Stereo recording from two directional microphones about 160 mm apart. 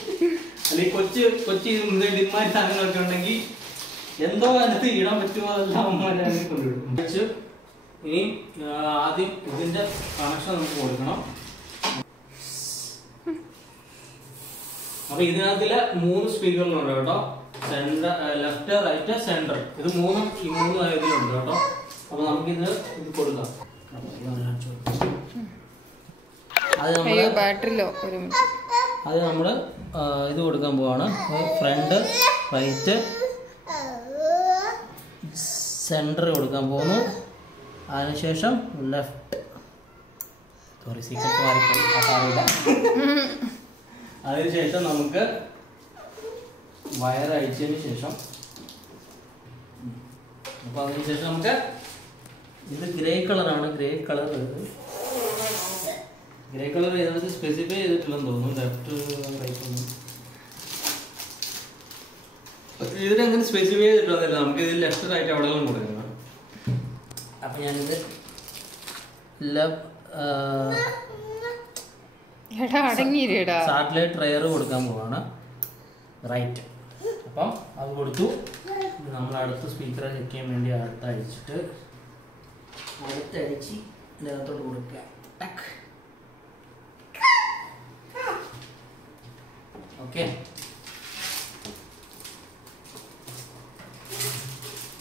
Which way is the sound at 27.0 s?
5° right (ahead or behind).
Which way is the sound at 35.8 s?
20° left (ahead or behind).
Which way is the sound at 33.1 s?
10° right (ahead or behind).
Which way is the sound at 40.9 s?
20° left (ahead or behind).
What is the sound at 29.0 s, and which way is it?
Speech, 25° left (ahead or behind).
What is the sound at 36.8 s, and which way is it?
Speech, 5° left (ahead or behind).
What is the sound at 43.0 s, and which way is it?
Laughter, 15° left (ahead or behind).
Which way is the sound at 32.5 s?
20° left (ahead or behind).